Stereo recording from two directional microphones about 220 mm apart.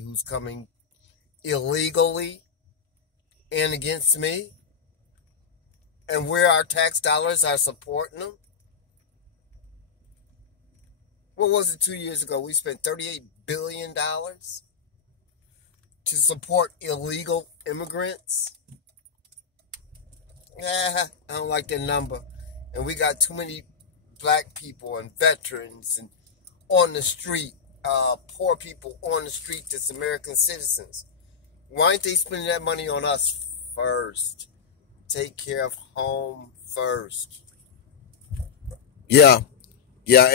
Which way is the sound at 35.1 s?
55° left (ahead or behind).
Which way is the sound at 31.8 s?
55° left (ahead or behind).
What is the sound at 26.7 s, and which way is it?
Speech, 55° left (ahead or behind).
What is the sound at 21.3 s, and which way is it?
Speech, 50° left (ahead or behind).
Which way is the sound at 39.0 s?
45° left (ahead or behind).